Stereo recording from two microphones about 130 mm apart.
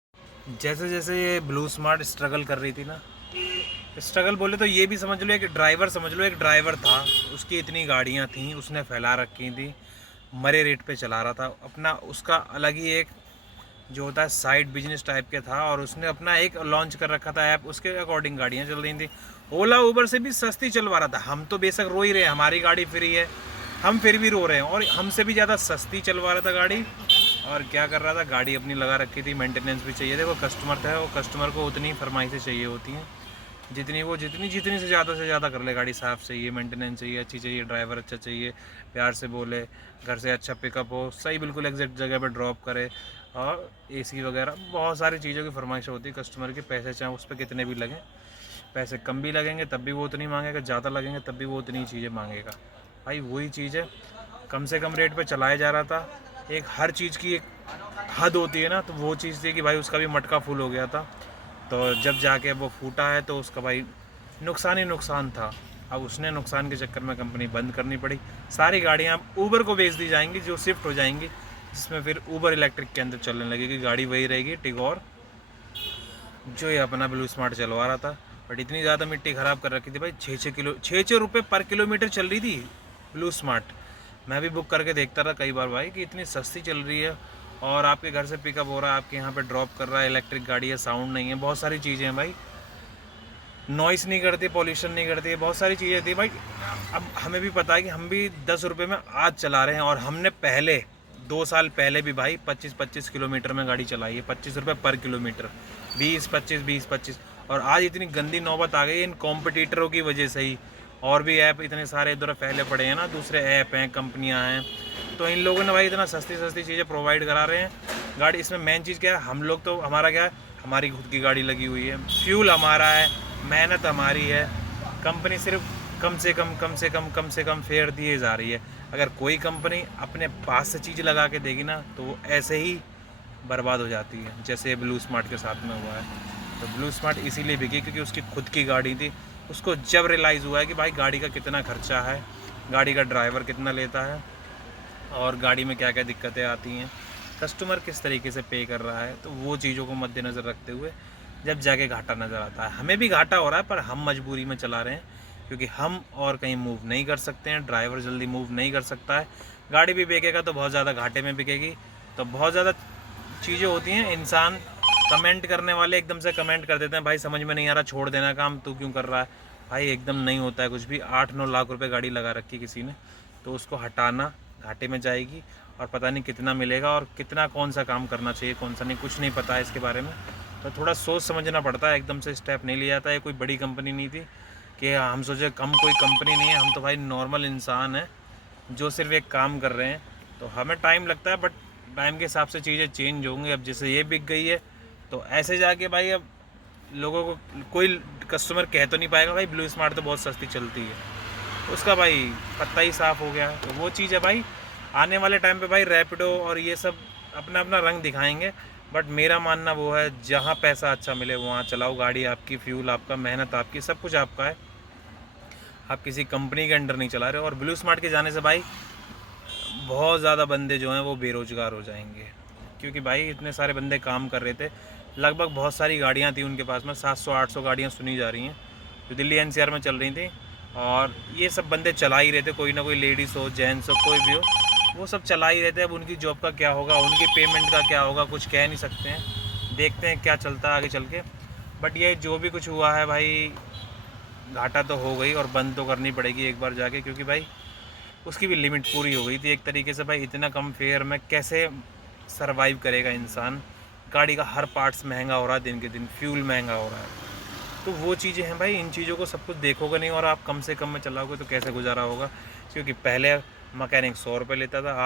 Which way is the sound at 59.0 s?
25° left (ahead or behind).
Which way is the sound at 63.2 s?
25° left (ahead or behind).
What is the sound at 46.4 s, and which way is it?
Speech, 25° left (ahead or behind).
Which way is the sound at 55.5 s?
20° left (ahead or behind).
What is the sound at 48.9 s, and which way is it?
Speech, 30° left (ahead or behind).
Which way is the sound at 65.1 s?
25° left (ahead or behind).